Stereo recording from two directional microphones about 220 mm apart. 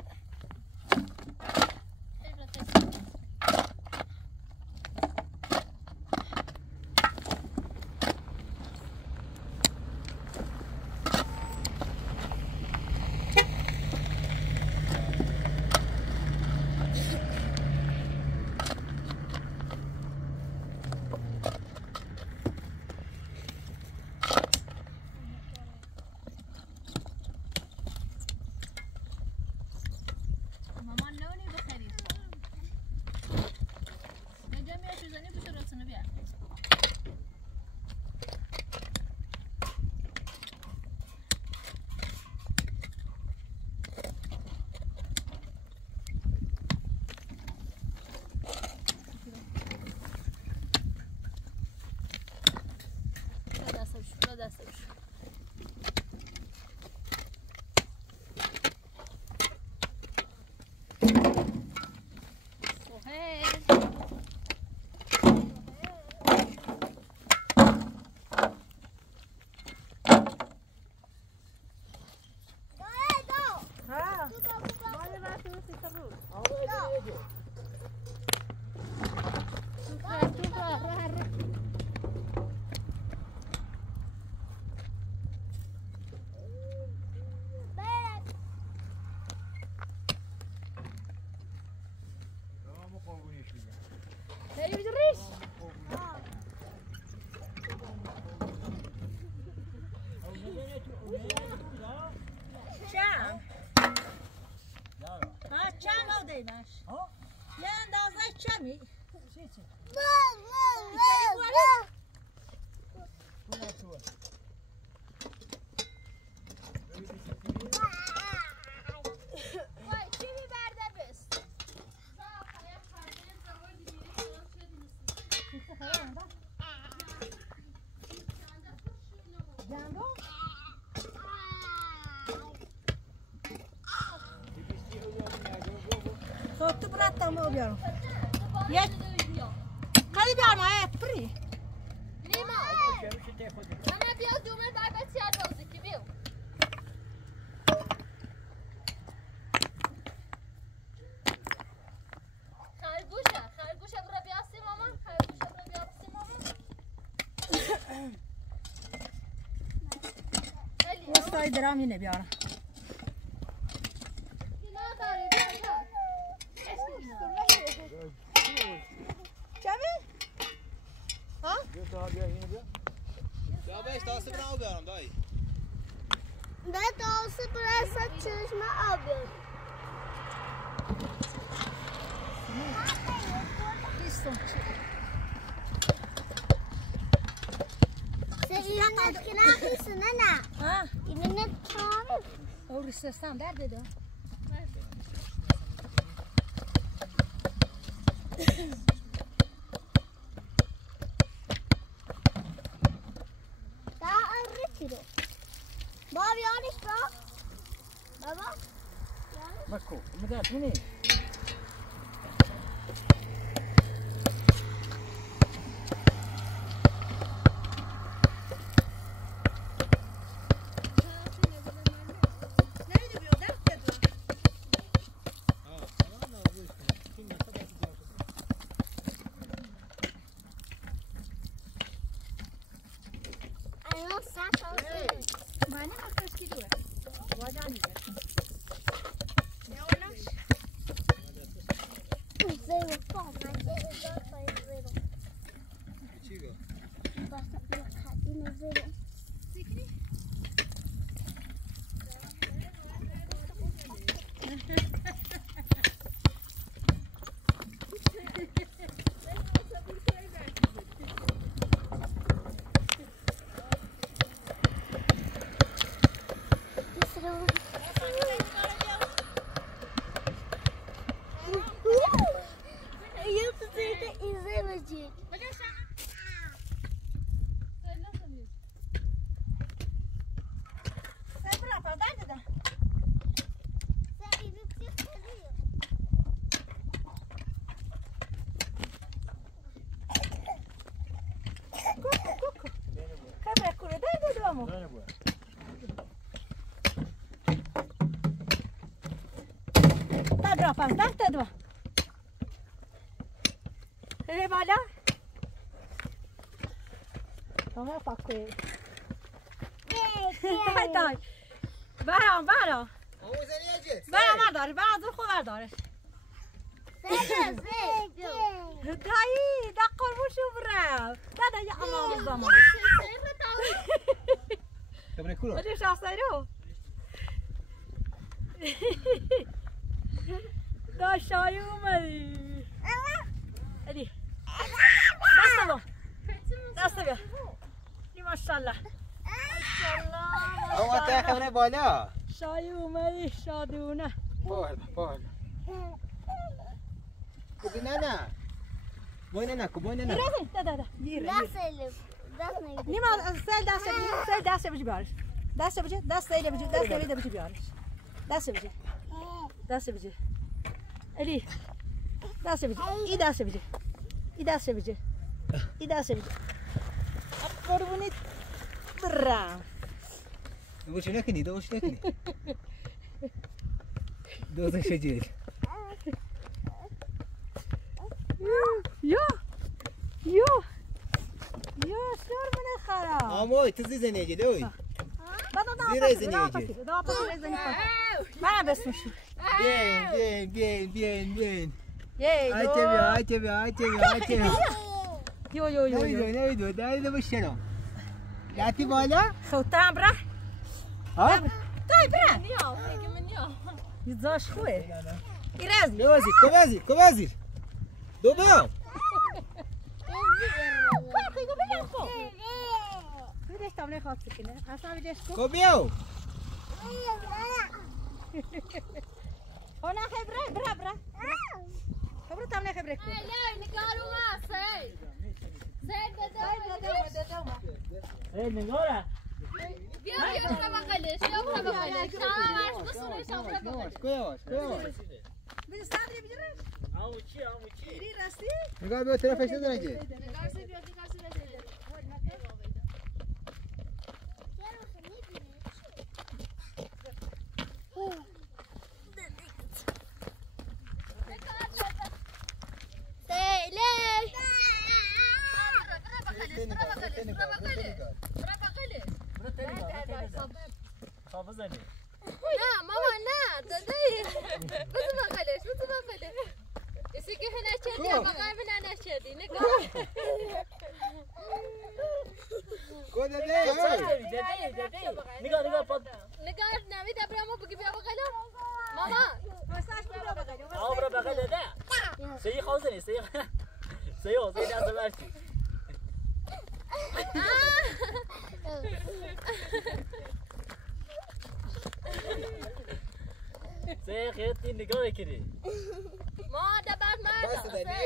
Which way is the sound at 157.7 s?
30° right (ahead or behind).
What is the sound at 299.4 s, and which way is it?
Door, 25° right (ahead or behind).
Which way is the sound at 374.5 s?
35° left (ahead or behind).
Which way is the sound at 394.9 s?
10° left (ahead or behind).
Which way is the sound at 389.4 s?
45° left (ahead or behind).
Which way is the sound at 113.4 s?
20° right (ahead or behind).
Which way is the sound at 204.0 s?
25° left (ahead or behind).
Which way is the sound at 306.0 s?
50° left (ahead or behind).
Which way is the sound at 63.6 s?
25° left (ahead or behind).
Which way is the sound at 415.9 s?
Centre (ahead or behind).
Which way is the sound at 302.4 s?
30° left (ahead or behind).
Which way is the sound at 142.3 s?
15° right (ahead or behind).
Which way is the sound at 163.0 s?
20° right (ahead or behind).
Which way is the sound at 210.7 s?
50° right (ahead or behind).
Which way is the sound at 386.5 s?
5° right (ahead or behind).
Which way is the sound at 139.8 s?
10° right (ahead or behind).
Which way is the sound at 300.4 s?
10° right (ahead or behind).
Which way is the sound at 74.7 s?
20° right (ahead or behind).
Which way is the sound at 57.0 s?
45° left (ahead or behind).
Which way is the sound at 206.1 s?
25° left (ahead or behind).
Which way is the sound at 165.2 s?
50° right (ahead or behind).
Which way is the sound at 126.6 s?
5° left (ahead or behind).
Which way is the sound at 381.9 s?
10° right (ahead or behind).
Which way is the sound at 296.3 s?
45° left (ahead or behind).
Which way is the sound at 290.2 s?
30° left (ahead or behind).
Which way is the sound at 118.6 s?
10° left (ahead or behind).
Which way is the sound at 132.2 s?
10° right (ahead or behind).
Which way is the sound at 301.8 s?
35° left (ahead or behind).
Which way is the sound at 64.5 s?
40° left (ahead or behind).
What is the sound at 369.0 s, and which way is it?
Speech, 10° right (ahead or behind).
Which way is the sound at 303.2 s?
30° left (ahead or behind).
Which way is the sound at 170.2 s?
35° right (ahead or behind).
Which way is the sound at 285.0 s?
45° left (ahead or behind).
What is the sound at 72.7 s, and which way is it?
Clip-clop, 10° right (ahead or behind).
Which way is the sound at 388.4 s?
5° right (ahead or behind).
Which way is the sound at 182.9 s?
50° left (ahead or behind).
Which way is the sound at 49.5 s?
40° left (ahead or behind).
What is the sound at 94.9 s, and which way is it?
Vehicle, 35° left (ahead or behind).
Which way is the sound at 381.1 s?
10° left (ahead or behind).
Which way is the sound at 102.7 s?
35° right (ahead or behind).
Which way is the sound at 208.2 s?
Centre (ahead or behind).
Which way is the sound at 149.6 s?
30° left (ahead or behind).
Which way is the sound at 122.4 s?
5° right (ahead or behind).